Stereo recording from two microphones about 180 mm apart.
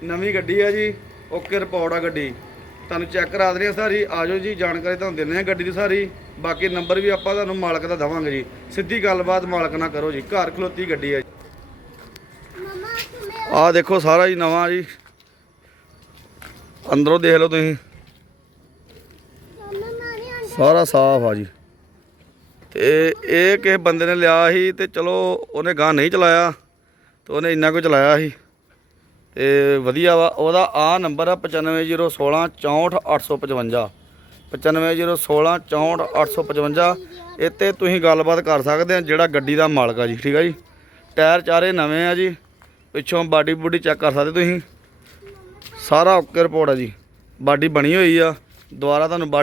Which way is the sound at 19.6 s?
35° right (ahead or behind).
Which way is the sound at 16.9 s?
Centre (ahead or behind).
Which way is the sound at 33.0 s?
10° left (ahead or behind).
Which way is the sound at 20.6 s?
25° right (ahead or behind).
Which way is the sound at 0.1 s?
10° left (ahead or behind).